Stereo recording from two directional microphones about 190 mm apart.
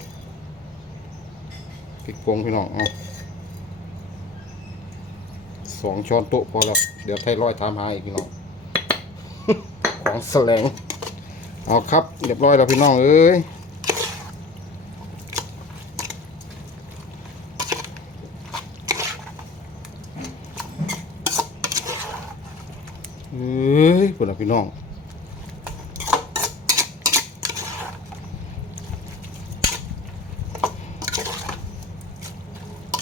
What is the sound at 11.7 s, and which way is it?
Speech, 40° left (ahead or behind).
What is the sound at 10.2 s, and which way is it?
Dishes, 15° left (ahead or behind).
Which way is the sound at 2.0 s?
40° left (ahead or behind).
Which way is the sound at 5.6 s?
45° left (ahead or behind).